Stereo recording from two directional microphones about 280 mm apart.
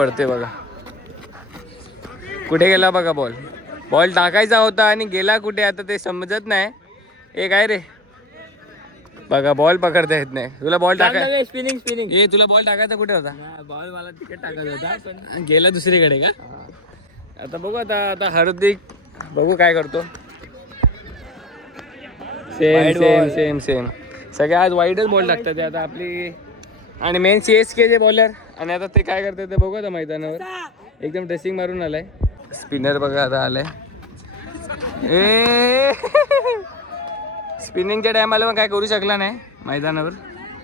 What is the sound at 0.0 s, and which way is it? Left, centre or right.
Speech, centre.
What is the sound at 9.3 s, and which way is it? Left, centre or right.
Speech, centre.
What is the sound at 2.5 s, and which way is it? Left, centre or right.
Speech, centre.